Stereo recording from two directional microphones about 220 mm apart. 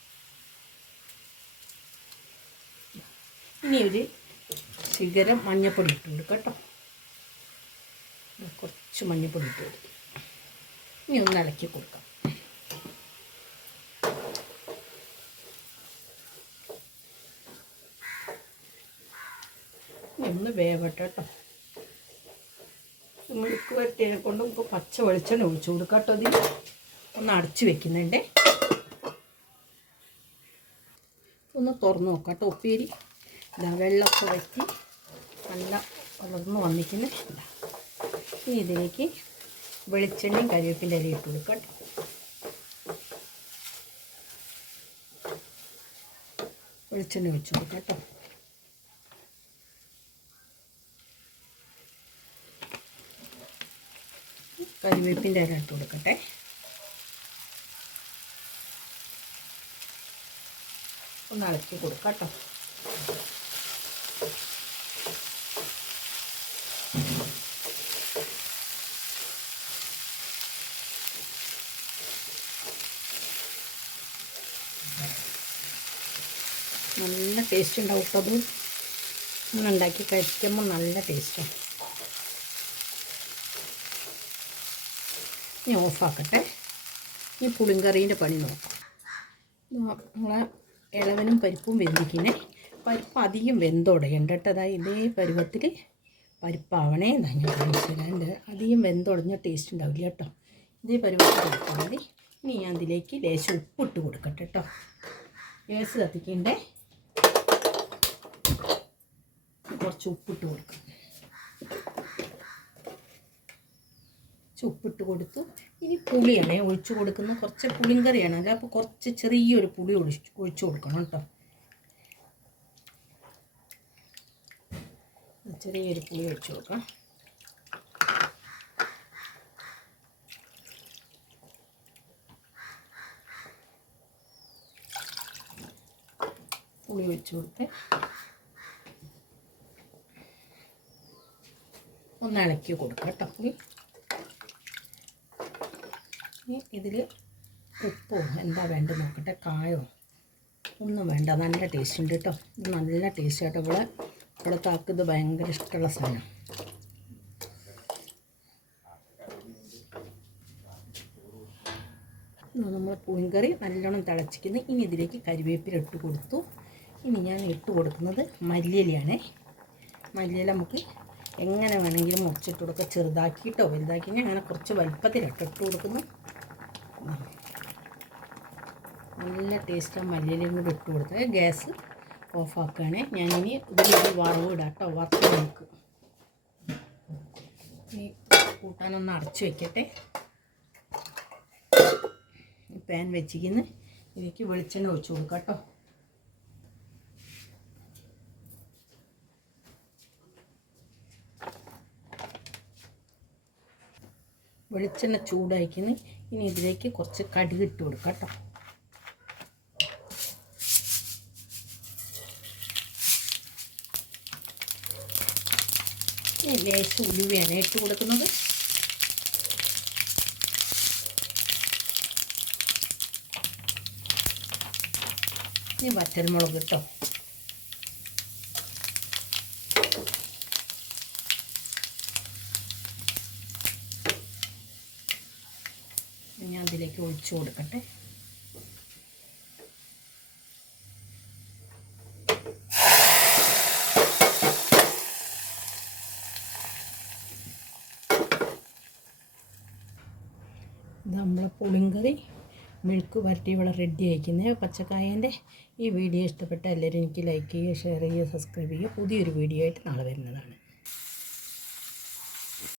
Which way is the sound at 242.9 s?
5° right (ahead or behind).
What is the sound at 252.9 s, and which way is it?
Speech, 45° left (ahead or behind).